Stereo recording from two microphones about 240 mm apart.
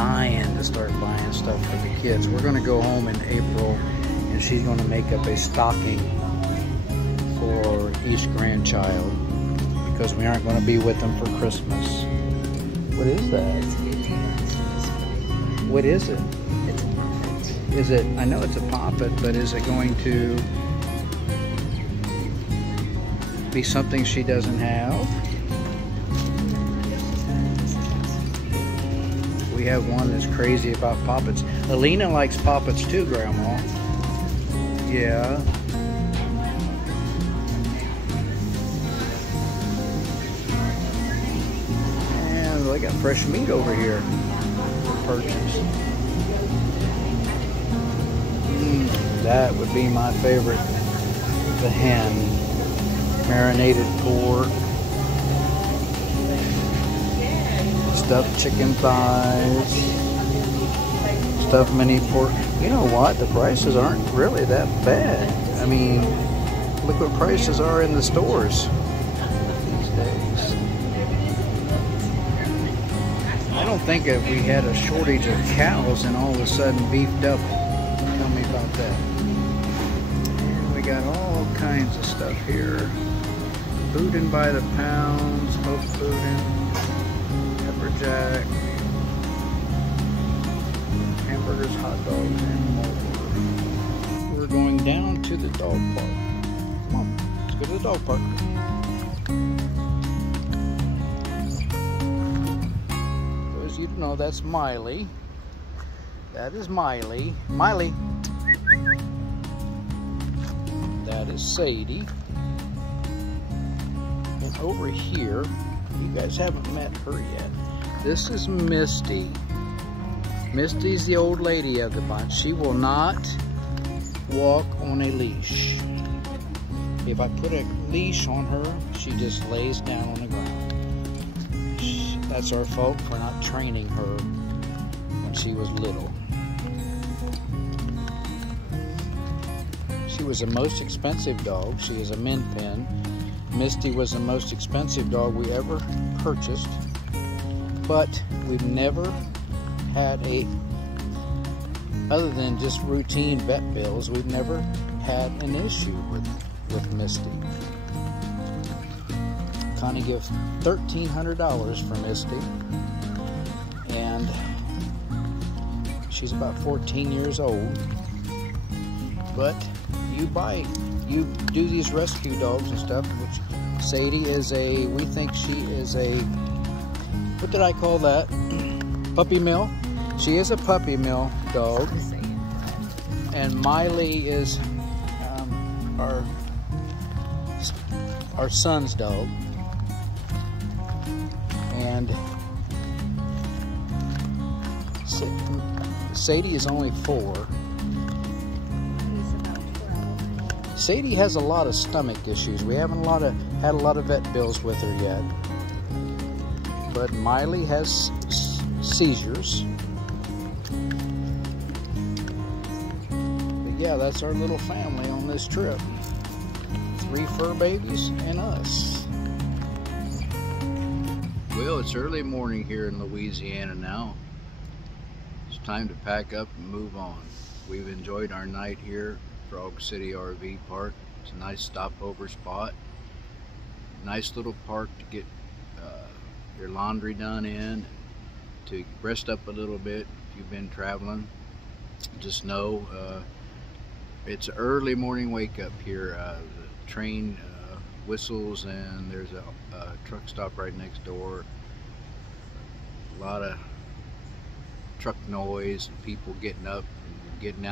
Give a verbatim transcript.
dying to start buying stuff for the kids. We're going to go home in April, and she's going to make up a stocking for each grandchild because we aren't going to be with them for Christmas. What is that? What is it? It's a poppet. Is it? I know it's a poppet, but is it going to be something she doesn't have? We have one that's crazy about poppets. Alina likes poppets too, Grandma. Yeah. And they got fresh meat over here for purchase. Mm, that would be my favorite. The hen. Marinated pork. Stuffed chicken thighs, stuffed mini pork. You know what? The prices aren't really that bad. I mean, look what prices are in the stores these days. I don't think if we had a shortage of cows and all of a sudden beef double. Tell me about that. And we got all kinds of stuff here. Boudin by the pound, smoked boudin. Jack, hamburgers, hot dogs, and more. We're going down to the dog park. Come on, let's go to the dog park. Those of you who know, that's Miley. That is Miley. Miley. That is Sadie. And over here, you guys haven't met her yet. This is Misty. Misty's the old lady of the bunch. She will not walk on a leash. If I put a leash on her, she just lays down on the ground. That's our fault for not training her when she was little. She was the most expensive dog. She is a Min Pin. Misty was the most expensive dog we ever purchased. But we've never had a, other than just routine vet bills, we've never had an issue with, with Misty. Connie gives thirteen hundred dollars for Misty. And she's about fourteen years old. But you buy, you do these rescue dogs and stuff, which Sadie is a, we think she is a, what did I call that? Puppy mill. She is a puppy mill dog. And Miley is um, our our son's dog. And Sadie is only four. Sadie has a lot of stomach issues. We haven't a lot of had a lot of vet bills with her yet. But Miley has seizures. But yeah, that's our little family on this trip. Three fur babies and us. Well, it's early morning here in Louisiana now. It's time to pack up and move on. We've enjoyed our night here at Frog City R V Park. It's a nice stopover spot. Nice little park to get uh, your laundry done in, to rest up a little bit if you've been traveling. Just know uh, it's an early morning wake up here. Uh, the train uh, whistles and there's a, a truck stop right next door. A lot of truck noise and people getting up and getting out.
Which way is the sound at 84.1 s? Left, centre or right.
Centre.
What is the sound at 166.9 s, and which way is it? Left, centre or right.
Speech, left.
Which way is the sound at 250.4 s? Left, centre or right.
Centre.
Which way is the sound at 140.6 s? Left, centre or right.
Centre.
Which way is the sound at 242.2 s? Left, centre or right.
Centre.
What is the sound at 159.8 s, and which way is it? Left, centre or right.
Speech, left.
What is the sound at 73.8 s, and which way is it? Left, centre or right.
Speech, centre.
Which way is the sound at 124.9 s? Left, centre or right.
Left.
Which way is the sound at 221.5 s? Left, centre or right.
Centre.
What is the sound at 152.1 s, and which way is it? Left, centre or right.
Speech, centre.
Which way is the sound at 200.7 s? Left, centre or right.
Left.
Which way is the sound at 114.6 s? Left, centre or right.
Centre.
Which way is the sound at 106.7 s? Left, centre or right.
Centre.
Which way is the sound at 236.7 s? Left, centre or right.
Centre.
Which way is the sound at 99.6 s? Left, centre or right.
Centre.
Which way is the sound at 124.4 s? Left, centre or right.
Left.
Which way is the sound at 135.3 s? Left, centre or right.
Centre.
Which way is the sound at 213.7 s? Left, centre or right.
Centre.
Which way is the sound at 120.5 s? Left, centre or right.
Centre.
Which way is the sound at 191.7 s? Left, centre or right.
Centre.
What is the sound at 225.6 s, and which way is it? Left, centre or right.
Speech, centre.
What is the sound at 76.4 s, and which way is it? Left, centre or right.
Speech, centre.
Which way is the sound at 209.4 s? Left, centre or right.
Left.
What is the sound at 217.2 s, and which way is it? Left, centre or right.
Speech, left.